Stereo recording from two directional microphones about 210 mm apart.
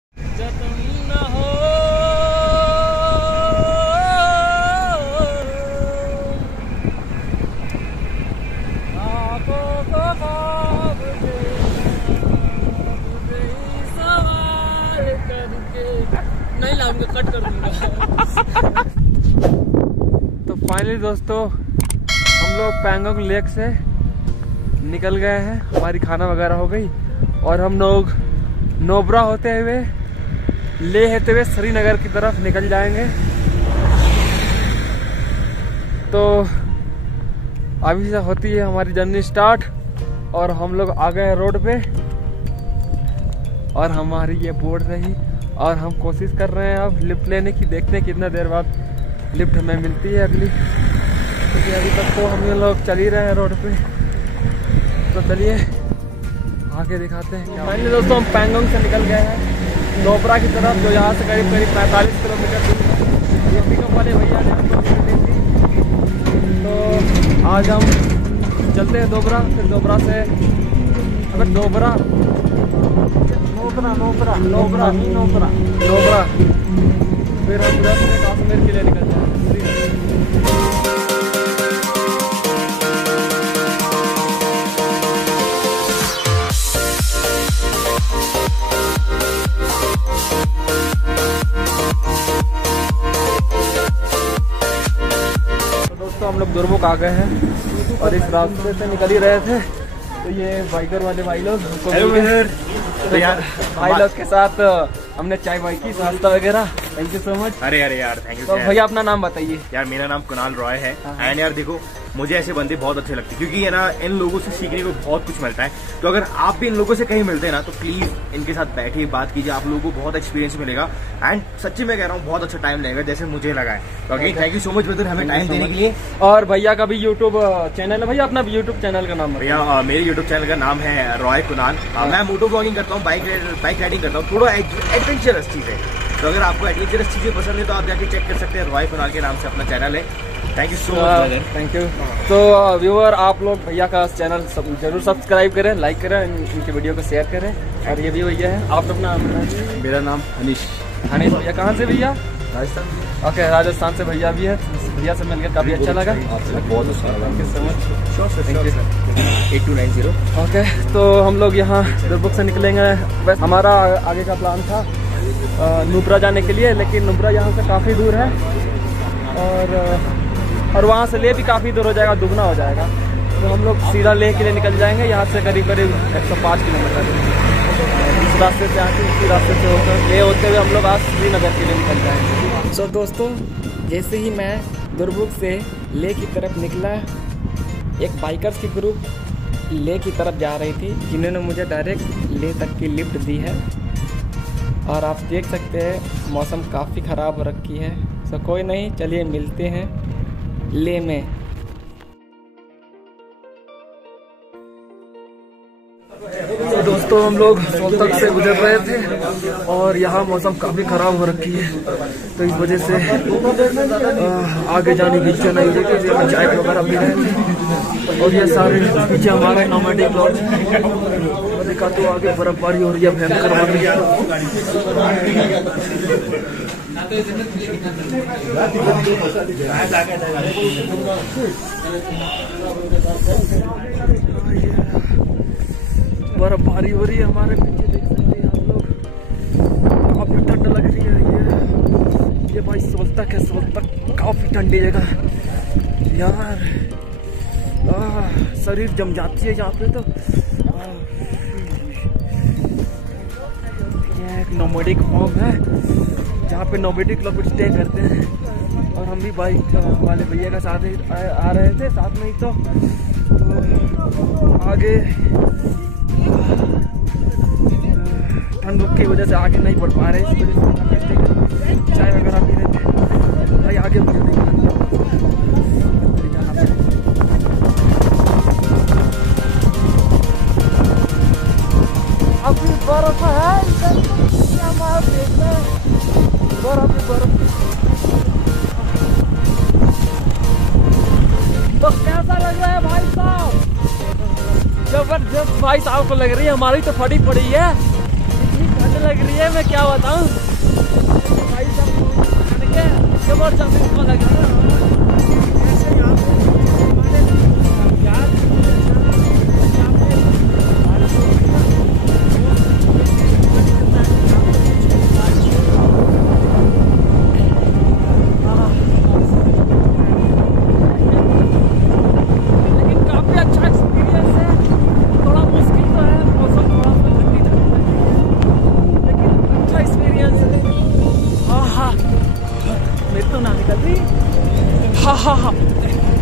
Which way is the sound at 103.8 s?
Centre (ahead or behind).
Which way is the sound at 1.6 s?
10° left (ahead or behind).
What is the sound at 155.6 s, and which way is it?
Speech, centre (ahead or behind).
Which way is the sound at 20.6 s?
5° left (ahead or behind).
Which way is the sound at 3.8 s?
10° left (ahead or behind).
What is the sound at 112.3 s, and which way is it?
Speech, 10° left (ahead or behind).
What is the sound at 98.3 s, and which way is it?
Speech, 15° left (ahead or behind).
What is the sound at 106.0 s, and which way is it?
Speech, centre (ahead or behind).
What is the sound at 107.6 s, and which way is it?
Speech, 10° left (ahead or behind).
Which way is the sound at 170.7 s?
5° left (ahead or behind).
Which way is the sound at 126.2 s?
5° left (ahead or behind).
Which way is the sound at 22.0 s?
Centre (ahead or behind).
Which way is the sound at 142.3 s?
5° left (ahead or behind).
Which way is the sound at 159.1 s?
35° left (ahead or behind).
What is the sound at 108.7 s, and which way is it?
Speech, centre (ahead or behind).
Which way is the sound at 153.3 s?
Centre (ahead or behind).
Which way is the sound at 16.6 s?
55° right (ahead or behind).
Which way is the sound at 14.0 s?
60° right (ahead or behind).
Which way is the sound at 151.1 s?
Centre (ahead or behind).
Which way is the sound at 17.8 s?
35° left (ahead or behind).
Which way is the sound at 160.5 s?
5° left (ahead or behind).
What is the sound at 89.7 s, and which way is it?
Music, centre (ahead or behind).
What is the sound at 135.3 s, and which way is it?
Speech, 15° left (ahead or behind).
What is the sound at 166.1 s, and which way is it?
Speech, 5° left (ahead or behind).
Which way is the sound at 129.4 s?
15° left (ahead or behind).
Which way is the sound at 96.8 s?
10° left (ahead or behind).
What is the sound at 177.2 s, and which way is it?
Vehicle, 55° left (ahead or behind).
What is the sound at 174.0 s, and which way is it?
Speech, 5° left (ahead or behind).